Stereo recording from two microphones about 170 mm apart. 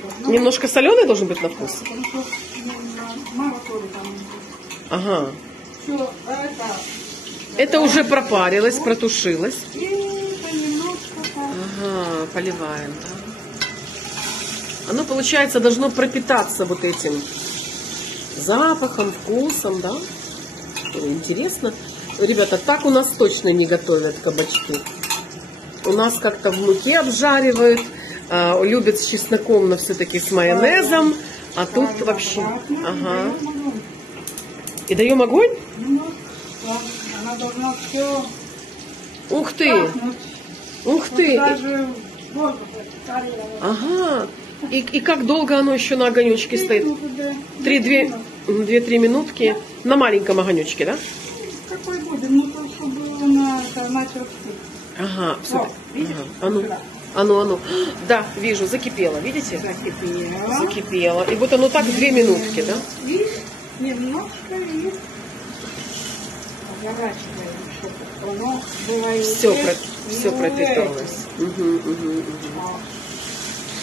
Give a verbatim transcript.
Немножко соленый должен быть на вкус? Мало соли там. Ага. Все, это, это уже пропарилось, протушилось. И понемножку так. Ага, поливаем. Оно, получается, должно пропитаться вот этим запахом, вкусом, да? Интересно. Ребята, так у нас точно не готовят кабачки. У нас как-то в муке обжаривают, а, любят с чесноком, но все-таки с майонезом. А тут вообще... Ага. И даем огонь? Она должна все... Ух ты! Ух ты! Ага. И, и как долго оно еще на огонечке стоит? Три-две минутки. На маленьком огонечке, да? Какой будем? Ну, то, чтобы на начал. Ага, все. Ага. А ну, а ну, а ну. Да, вижу, закипело, видите? Закипело. Закипело. И вот оно так две минутки, да? И немножко и поворачиваем, чтобы оно было... Все, про... все пропиталось. Угу, угу, угу.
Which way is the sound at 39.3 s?
Centre (ahead or behind).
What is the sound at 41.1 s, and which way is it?
Speech, 15° right (ahead or behind).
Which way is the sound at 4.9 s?
Centre (ahead or behind).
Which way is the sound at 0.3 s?
5° right (ahead or behind).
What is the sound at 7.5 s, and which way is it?
A woman's voice, centre (ahead or behind).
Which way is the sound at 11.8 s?
Centre (ahead or behind).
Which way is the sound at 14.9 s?
Centre (ahead or behind).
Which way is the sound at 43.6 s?
15° right (ahead or behind).